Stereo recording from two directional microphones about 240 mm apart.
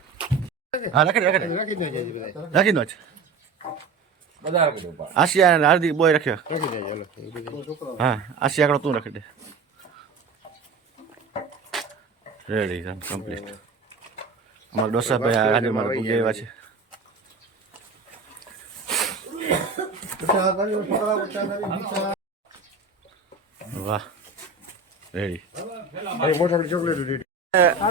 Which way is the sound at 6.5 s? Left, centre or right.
Left.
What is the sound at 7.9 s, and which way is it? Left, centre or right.
Speech, centre.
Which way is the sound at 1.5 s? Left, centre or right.
Left.